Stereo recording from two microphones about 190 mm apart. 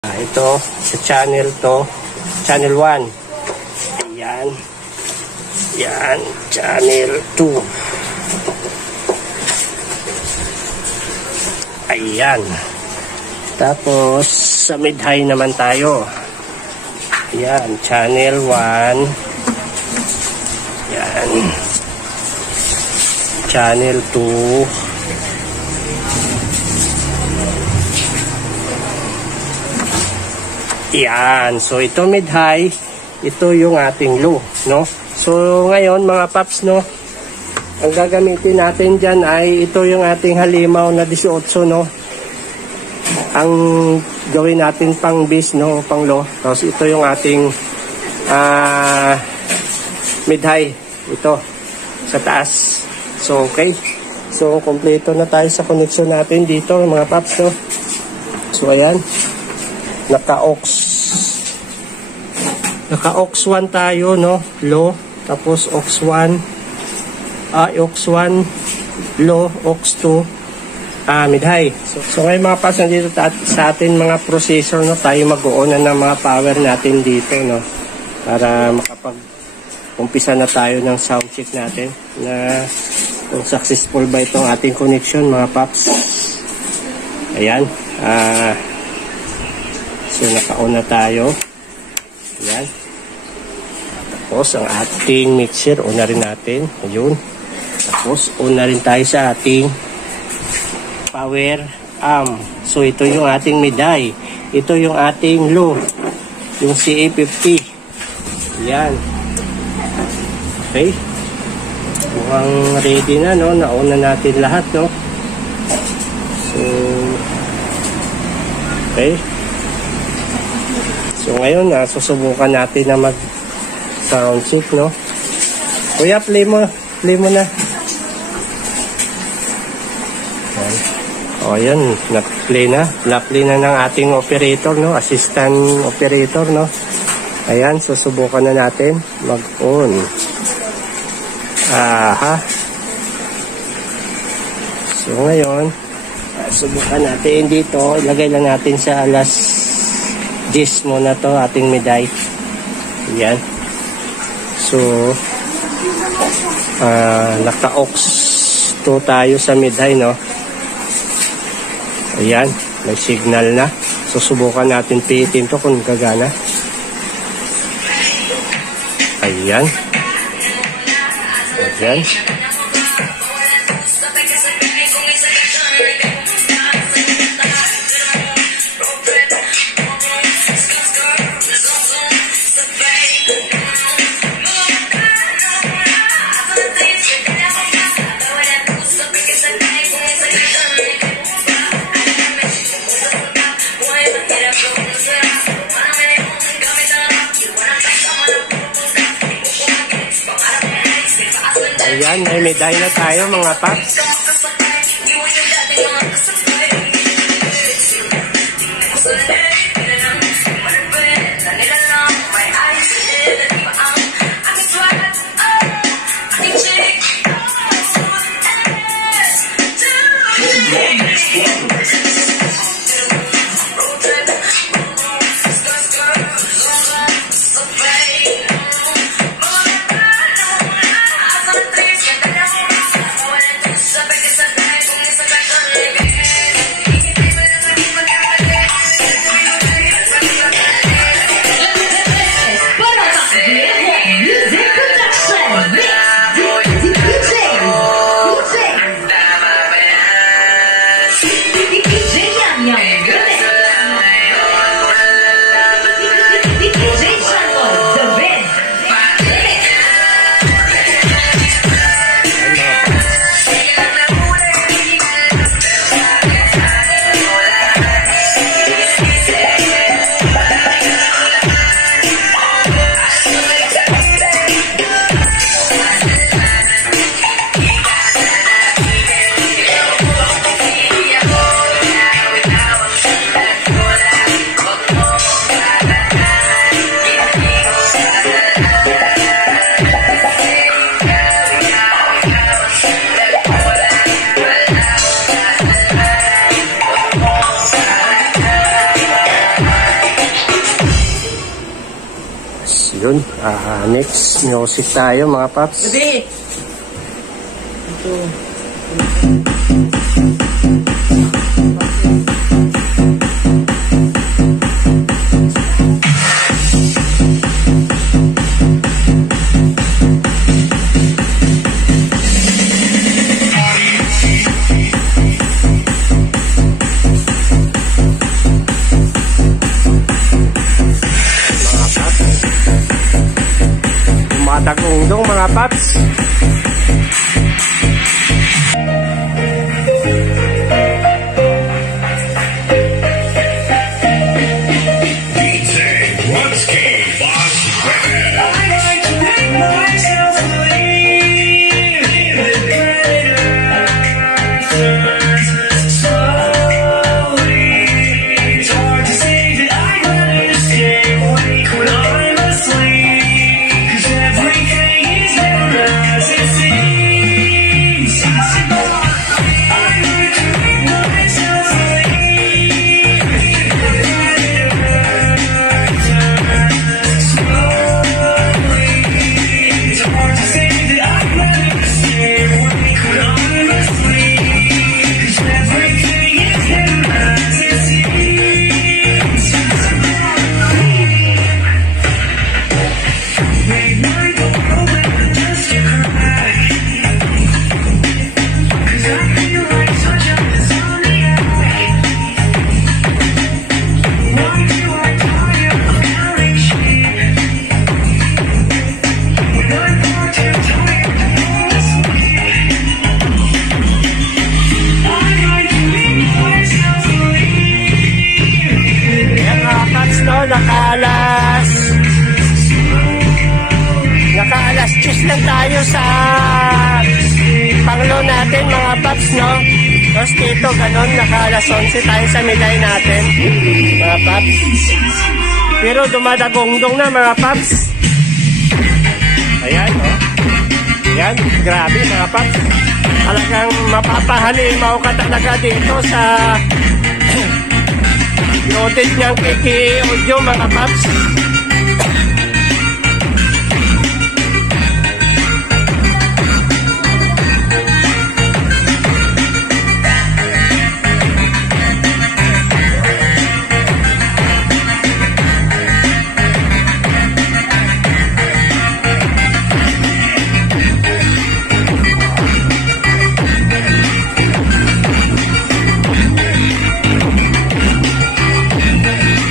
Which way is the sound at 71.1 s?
5° left (ahead or behind).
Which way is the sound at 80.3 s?
15° left (ahead or behind).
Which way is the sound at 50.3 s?
5° right (ahead or behind).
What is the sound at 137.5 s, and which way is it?
Speech, 15° right (ahead or behind).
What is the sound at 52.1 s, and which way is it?
Speech, centre (ahead or behind).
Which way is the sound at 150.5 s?
5° left (ahead or behind).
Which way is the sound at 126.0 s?
10° left (ahead or behind).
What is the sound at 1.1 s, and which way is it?
Speech, centre (ahead or behind).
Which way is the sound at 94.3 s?
Centre (ahead or behind).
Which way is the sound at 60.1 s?
15° left (ahead or behind).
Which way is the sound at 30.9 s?
5° right (ahead or behind).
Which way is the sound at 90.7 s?
5° left (ahead or behind).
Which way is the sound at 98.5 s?
Centre (ahead or behind).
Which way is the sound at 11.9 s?
Centre (ahead or behind).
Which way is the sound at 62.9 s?
Centre (ahead or behind).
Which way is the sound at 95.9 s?
Centre (ahead or behind).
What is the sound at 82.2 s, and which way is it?
Speech, 10° left (ahead or behind).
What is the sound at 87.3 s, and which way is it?
Speech, 10° left (ahead or behind).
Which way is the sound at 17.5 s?
5° right (ahead or behind).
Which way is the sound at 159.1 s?
5° left (ahead or behind).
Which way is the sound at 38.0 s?
15° right (ahead or behind).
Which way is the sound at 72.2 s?
5° left (ahead or behind).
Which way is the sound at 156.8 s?
5° left (ahead or behind).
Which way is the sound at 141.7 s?
10° right (ahead or behind).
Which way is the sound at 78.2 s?
10° left (ahead or behind).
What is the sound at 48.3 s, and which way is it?
Mantra, centre (ahead or behind).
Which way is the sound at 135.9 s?
15° right (ahead or behind).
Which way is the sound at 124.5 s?
20° right (ahead or behind).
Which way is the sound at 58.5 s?
20° left (ahead or behind).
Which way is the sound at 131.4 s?
Centre (ahead or behind).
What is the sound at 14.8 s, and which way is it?
Speech, 5° right (ahead or behind).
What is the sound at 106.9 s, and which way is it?
Speech, centre (ahead or behind).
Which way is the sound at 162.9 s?
Centre (ahead or behind).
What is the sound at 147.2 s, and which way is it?
Speech, centre (ahead or behind).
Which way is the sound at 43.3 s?
15° right (ahead or behind).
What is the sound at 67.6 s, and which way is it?
Speech, centre (ahead or behind).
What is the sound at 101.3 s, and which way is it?
Speech, centre (ahead or behind).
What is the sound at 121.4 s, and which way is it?
Speech, centre (ahead or behind).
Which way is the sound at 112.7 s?
Centre (ahead or behind).